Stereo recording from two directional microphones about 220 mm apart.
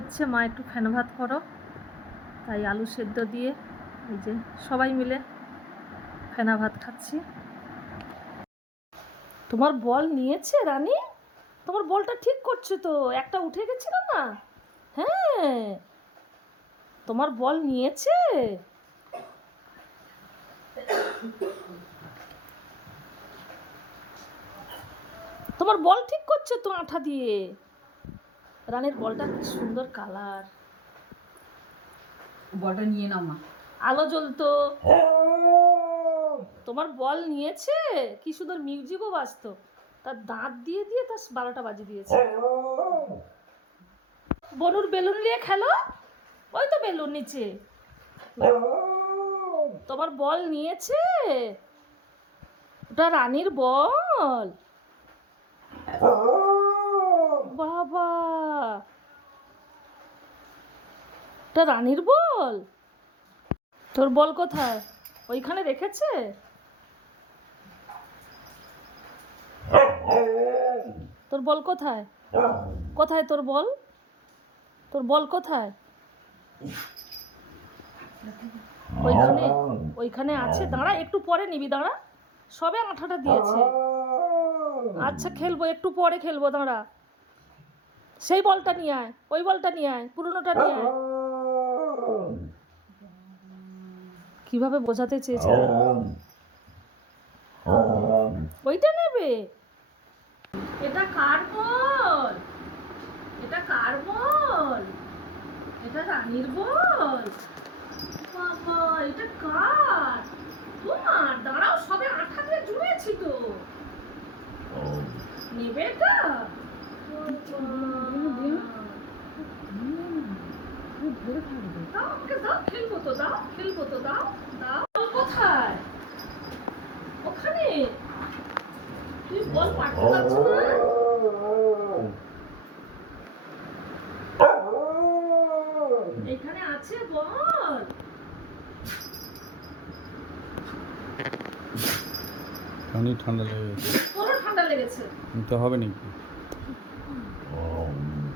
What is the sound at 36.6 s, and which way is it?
A woman's voice, 5° left (ahead or behind).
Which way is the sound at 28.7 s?
10° left (ahead or behind).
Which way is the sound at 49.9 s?
5° left (ahead or behind).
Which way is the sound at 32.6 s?
15° right (ahead or behind).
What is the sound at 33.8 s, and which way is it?
A woman's voice, 10° left (ahead or behind).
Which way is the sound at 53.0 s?
15° right (ahead or behind).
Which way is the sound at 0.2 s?
10° left (ahead or behind).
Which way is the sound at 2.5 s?
10° left (ahead or behind).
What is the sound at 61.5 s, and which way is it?
Speech, 20° right (ahead or behind).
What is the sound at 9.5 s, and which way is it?
Speech, 5° left (ahead or behind).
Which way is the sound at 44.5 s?
5° left (ahead or behind).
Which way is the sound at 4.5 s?
10° left (ahead or behind).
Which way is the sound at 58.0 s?
20° right (ahead or behind).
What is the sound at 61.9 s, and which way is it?
Speech, 10° right (ahead or behind).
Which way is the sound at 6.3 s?
10° left (ahead or behind).